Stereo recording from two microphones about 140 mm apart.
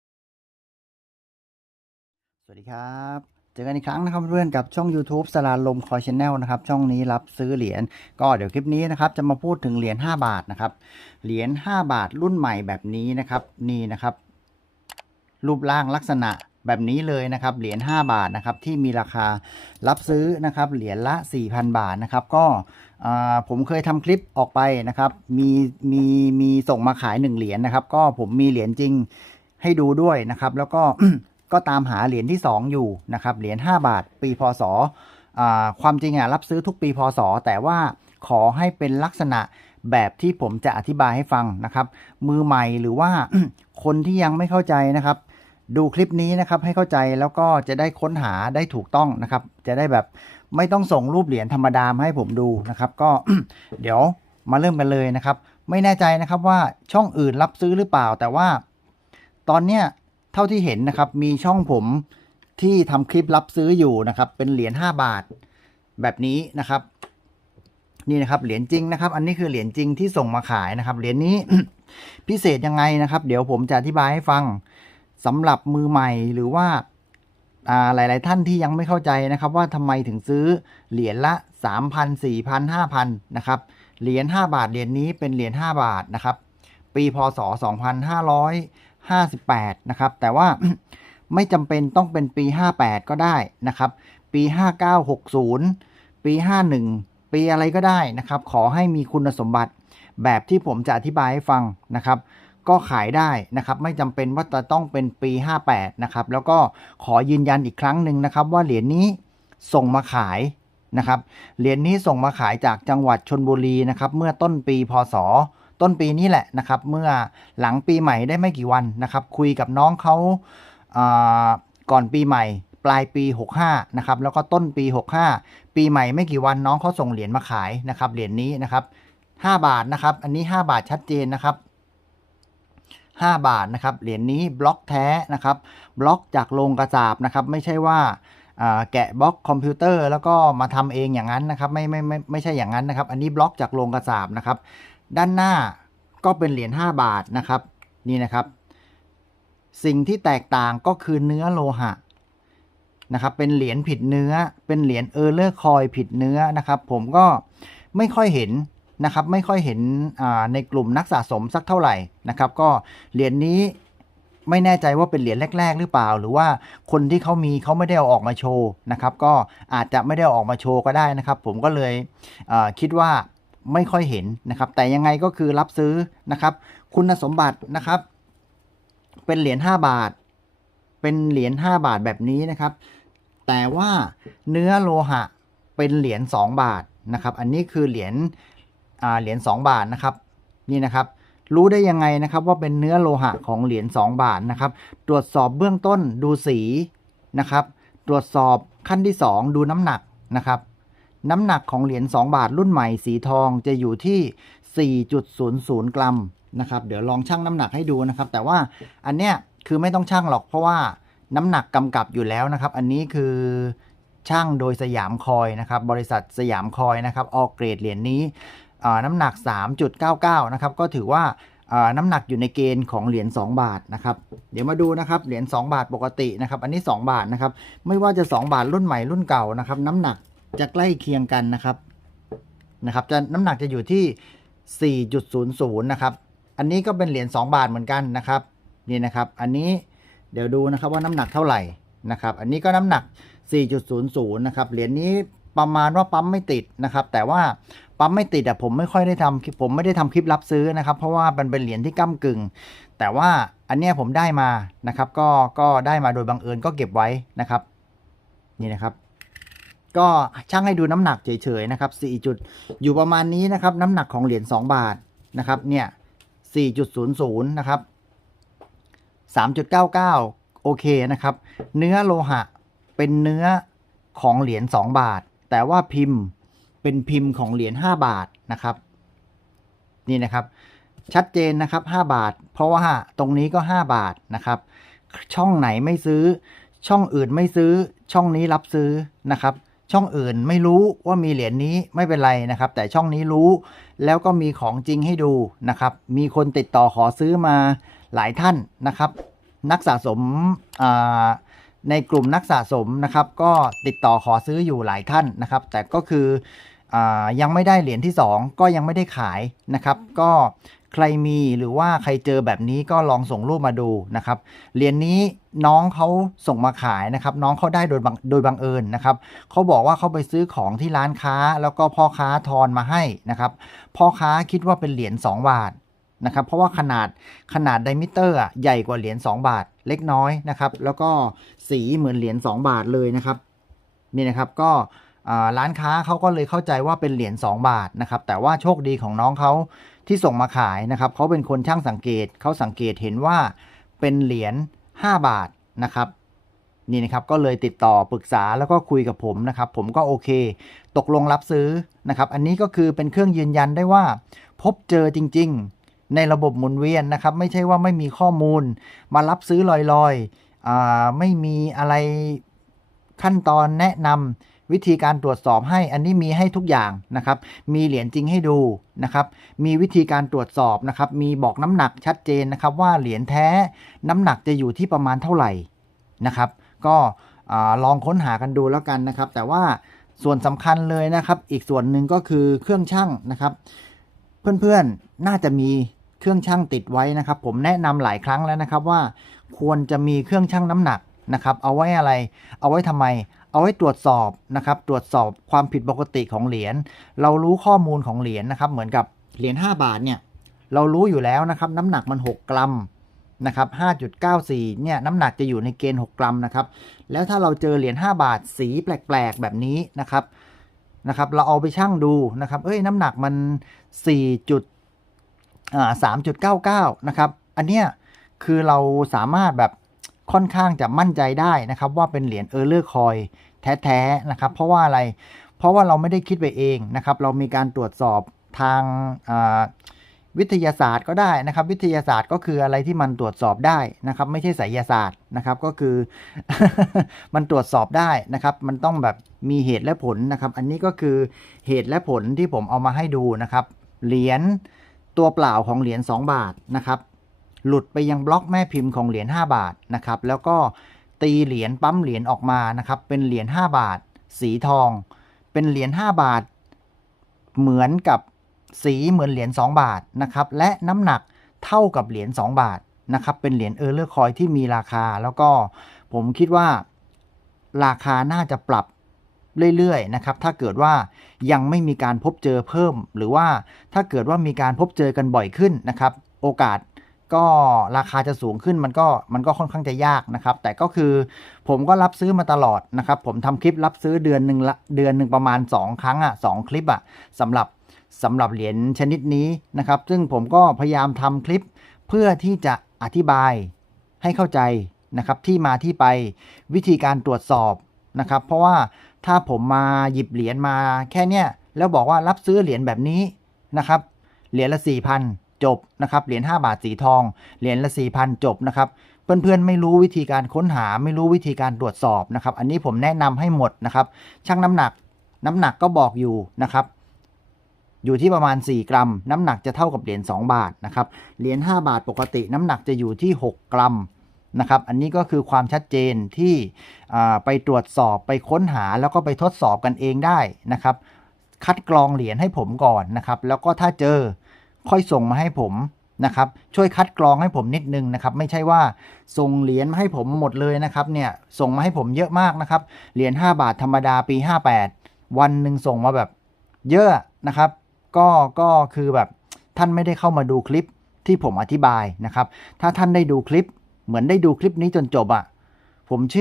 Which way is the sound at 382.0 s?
35° right (ahead or behind).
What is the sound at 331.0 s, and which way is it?
Speech, 35° right (ahead or behind).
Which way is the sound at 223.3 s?
25° right (ahead or behind).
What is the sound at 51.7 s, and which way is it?
Speech, 15° right (ahead or behind).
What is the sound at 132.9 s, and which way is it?
Speech, centre (ahead or behind).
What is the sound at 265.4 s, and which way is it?
Speech, 5° right (ahead or behind).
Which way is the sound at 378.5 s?
20° right (ahead or behind).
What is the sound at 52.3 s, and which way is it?
Speech, 35° right (ahead or behind).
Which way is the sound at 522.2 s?
20° right (ahead or behind).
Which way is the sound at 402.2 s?
10° right (ahead or behind).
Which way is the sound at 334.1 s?
5° right (ahead or behind).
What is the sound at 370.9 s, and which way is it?
Speech, 10° right (ahead or behind).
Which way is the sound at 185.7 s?
5° right (ahead or behind).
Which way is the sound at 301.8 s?
Centre (ahead or behind).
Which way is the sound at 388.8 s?
30° right (ahead or behind).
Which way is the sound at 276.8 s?
55° right (ahead or behind).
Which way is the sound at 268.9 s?
Centre (ahead or behind).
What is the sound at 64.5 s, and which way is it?
Speech, 15° right (ahead or behind).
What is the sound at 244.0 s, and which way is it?
Speech, 40° right (ahead or behind).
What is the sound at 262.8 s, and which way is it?
Speech, 45° right (ahead or behind).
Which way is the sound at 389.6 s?
10° right (ahead or behind).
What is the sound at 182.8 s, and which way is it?
Speech, 45° right (ahead or behind).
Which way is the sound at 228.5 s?
Centre (ahead or behind).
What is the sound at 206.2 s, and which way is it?
Speech, 40° right (ahead or behind).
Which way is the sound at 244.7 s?
20° right (ahead or behind).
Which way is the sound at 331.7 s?
20° right (ahead or behind).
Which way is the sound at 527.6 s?
5° left (ahead or behind).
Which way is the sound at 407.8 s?
5° right (ahead or behind).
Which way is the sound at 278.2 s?
Centre (ahead or behind).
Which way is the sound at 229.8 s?
35° right (ahead or behind).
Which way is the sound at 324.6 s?
Centre (ahead or behind).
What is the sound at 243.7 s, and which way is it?
Speech, 25° right (ahead or behind).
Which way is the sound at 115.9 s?
Centre (ahead or behind).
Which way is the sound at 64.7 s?
Centre (ahead or behind).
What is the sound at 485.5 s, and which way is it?
Speech, centre (ahead or behind).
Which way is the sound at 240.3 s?
35° right (ahead or behind).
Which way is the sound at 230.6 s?
60° right (ahead or behind).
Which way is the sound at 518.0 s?
Centre (ahead or behind).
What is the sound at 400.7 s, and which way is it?
Speech, centre (ahead or behind).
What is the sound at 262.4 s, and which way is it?
Speech, 25° right (ahead or behind).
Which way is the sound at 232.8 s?
5° right (ahead or behind).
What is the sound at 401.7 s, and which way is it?
Speech, 30° right (ahead or behind).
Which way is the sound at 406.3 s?
25° right (ahead or behind).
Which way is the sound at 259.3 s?
10° right (ahead or behind).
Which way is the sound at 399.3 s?
50° right (ahead or behind).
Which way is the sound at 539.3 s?
35° right (ahead or behind).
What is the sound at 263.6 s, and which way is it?
Speech, 15° right (ahead or behind).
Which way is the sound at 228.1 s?
15° right (ahead or behind).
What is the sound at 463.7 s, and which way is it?
Speech, centre (ahead or behind).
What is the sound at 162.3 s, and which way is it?
Speech, centre (ahead or behind).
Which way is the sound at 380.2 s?
Centre (ahead or behind).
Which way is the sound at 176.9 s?
30° right (ahead or behind).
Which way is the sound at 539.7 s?
20° right (ahead or behind).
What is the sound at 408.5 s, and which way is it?
Speech, 15° right (ahead or behind).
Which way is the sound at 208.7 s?
Centre (ahead or behind).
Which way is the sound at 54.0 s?
20° right (ahead or behind).